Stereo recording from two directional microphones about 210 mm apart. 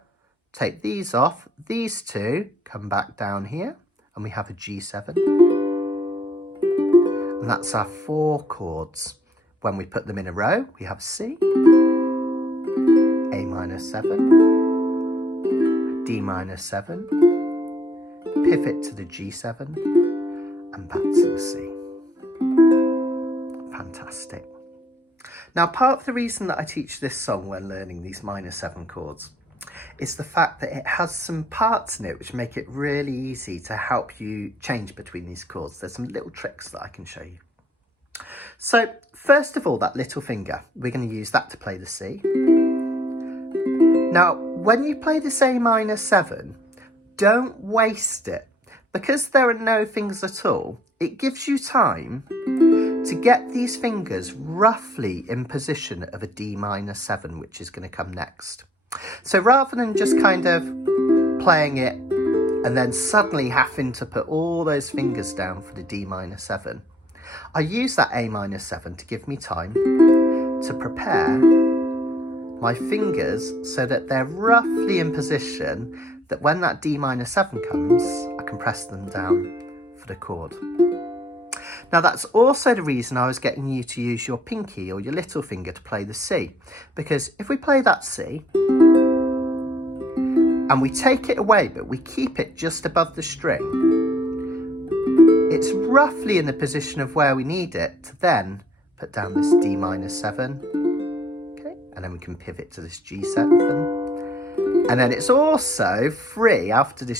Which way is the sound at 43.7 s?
15° right (ahead or behind).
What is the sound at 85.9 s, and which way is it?
Speech, 15° right (ahead or behind).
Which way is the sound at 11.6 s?
20° right (ahead or behind).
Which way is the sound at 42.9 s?
25° right (ahead or behind).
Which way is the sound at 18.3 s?
15° right (ahead or behind).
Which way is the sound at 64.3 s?
20° right (ahead or behind).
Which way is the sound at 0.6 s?
15° right (ahead or behind).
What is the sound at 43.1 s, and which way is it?
Music, 15° right (ahead or behind).